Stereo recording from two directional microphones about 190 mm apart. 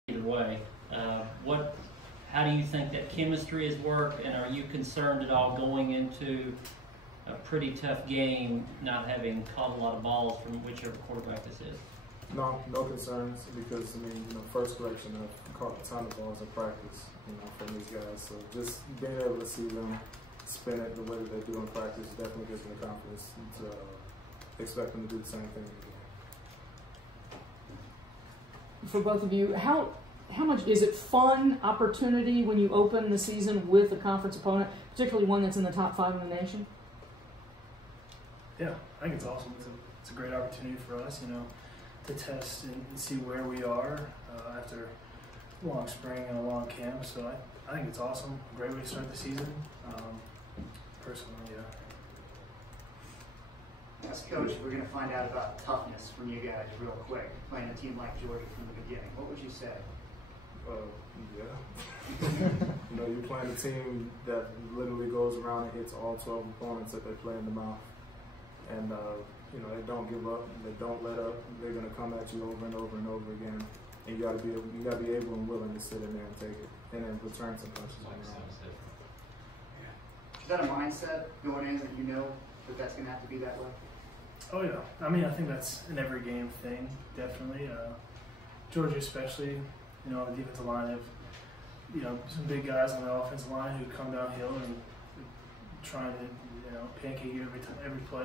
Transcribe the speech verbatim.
either way. Uh, what, how do you think that chemistry has worked, and are you concerned at all going into a pretty tough game, not having caught a lot of balls from whichever quarterback this is? No, no concerns, because, I mean, you know, first correction, I've caught a ton of balls in practice, you know, from these guys. So just being able to see them spin it the way that they do in practice definitely gives me the confidence to uh, expect them to do the same thing again. For both of you, how how much is it fun opportunity when you open the season with a conference opponent, particularly one that's in the top five in the nation? Yeah, I think it's awesome. It's a, it's a great opportunity for us, you know, to test and see where we are uh, after a long spring and a long camp. So I, I think it's awesome. A great way to start the season. Um, personally, yeah. As coach, we're going to find out about toughness from you guys real quick, playing a team like Georgia from the beginning. What would you say? Uh, yeah. You know, you're playing a team that literally goes around and hits all twelve opponents that they play in the mouth. And, uh, you know, they don't give up. They don't let up. They're going to come at you over and over and over again. And you got to be able, you got to be able and willing to sit in there and take it, and then return some punches. Is that a mindset going in that you know that that's going to have to be that way? Oh yeah. I mean, I think that's an every game thing, definitely. Uh, Georgia especially, you know, on the defensive line, have, you know, some big guys on the offensive line who come downhill and trying to, you know, pancake you every time, every play.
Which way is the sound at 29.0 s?
25° right (ahead or behind).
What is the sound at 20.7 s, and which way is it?
Speech, 10° left (ahead or behind).